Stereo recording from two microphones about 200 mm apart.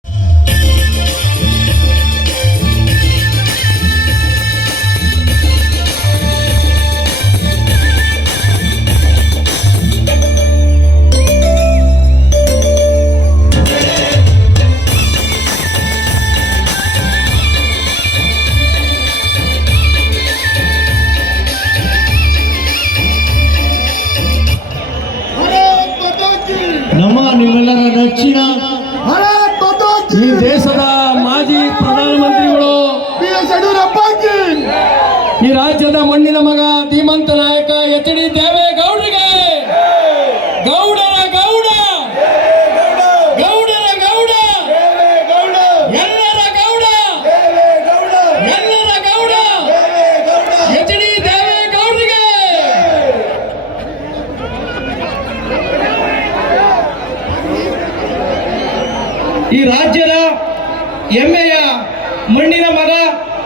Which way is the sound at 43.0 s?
40° right (ahead or behind).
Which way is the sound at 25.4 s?
40° left (ahead or behind).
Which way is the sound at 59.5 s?
50° right (ahead or behind).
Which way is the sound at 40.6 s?
30° right (ahead or behind).